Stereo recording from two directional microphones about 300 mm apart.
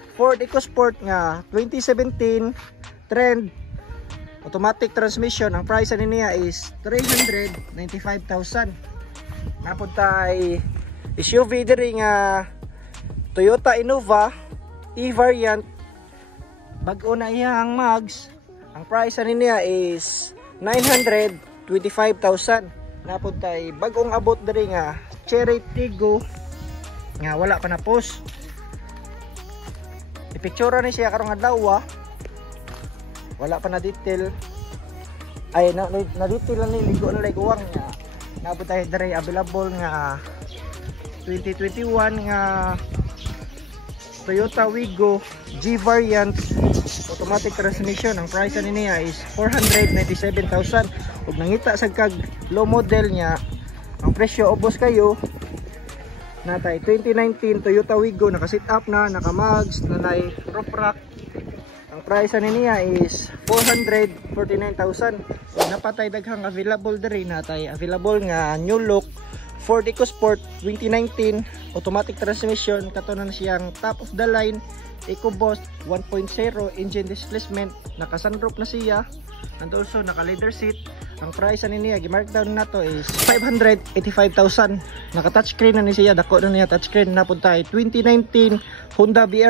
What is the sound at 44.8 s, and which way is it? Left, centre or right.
Speech, centre.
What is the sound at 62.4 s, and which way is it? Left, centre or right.
Speech, centre.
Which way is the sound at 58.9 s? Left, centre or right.
Left.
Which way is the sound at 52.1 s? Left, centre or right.
Centre.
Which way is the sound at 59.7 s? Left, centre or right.
Centre.